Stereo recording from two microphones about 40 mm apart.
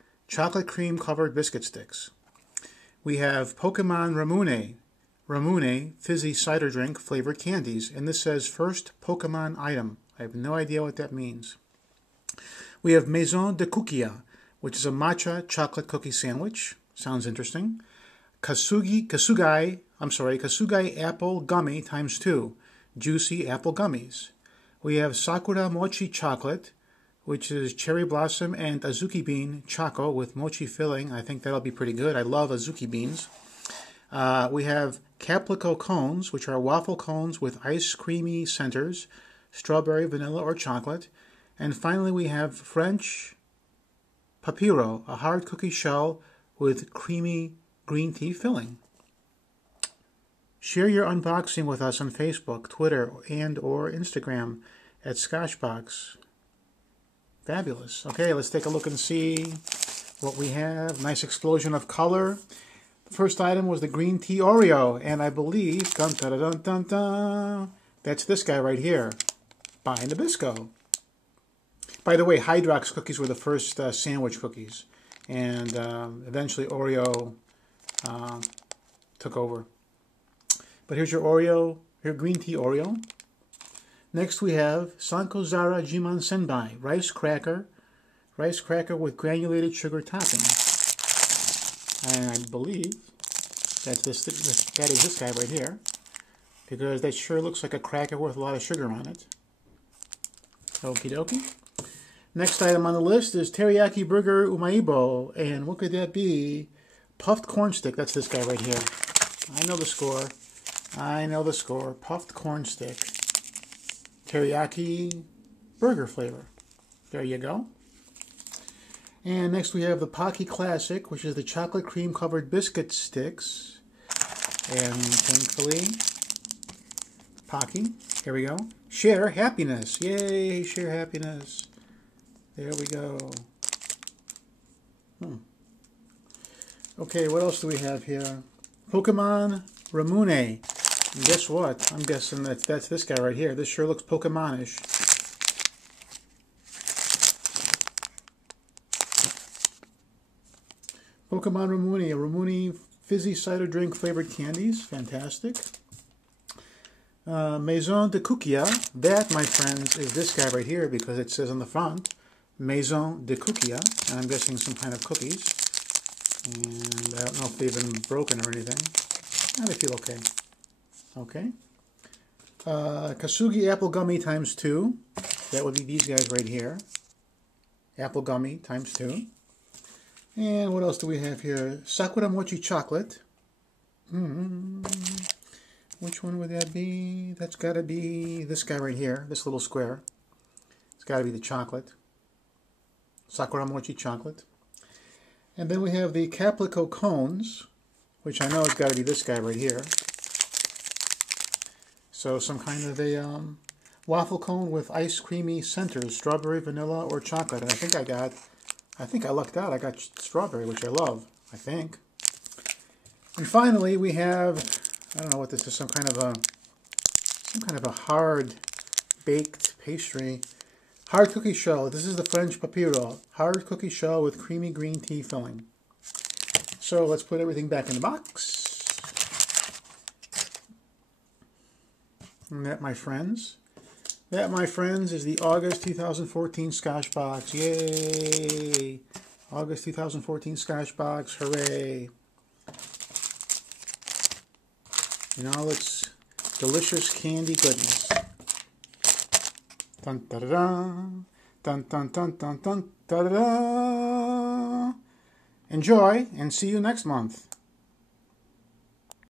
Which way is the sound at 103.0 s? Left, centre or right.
Centre.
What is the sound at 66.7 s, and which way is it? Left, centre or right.
Speech, centre.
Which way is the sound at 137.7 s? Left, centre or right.
Right.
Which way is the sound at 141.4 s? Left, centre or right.
Centre.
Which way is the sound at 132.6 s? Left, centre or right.
Centre.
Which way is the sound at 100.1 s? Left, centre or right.
Right.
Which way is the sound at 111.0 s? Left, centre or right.
Centre.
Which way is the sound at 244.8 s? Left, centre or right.
Right.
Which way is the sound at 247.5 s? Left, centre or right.
Centre.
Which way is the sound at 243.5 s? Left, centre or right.
Right.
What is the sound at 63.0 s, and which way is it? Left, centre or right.
Speech, centre.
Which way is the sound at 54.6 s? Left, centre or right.
Left.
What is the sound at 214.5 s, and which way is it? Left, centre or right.
Crumpling, right.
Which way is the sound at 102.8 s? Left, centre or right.
Centre.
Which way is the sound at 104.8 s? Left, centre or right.
Left.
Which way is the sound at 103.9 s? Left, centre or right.
Centre.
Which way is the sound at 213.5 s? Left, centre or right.
Centre.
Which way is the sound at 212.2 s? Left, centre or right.
Centre.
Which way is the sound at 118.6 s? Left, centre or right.
Right.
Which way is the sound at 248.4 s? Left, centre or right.
Right.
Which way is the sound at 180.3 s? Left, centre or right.
Centre.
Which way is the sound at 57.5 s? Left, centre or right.
Centre.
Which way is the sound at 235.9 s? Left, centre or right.
Centre.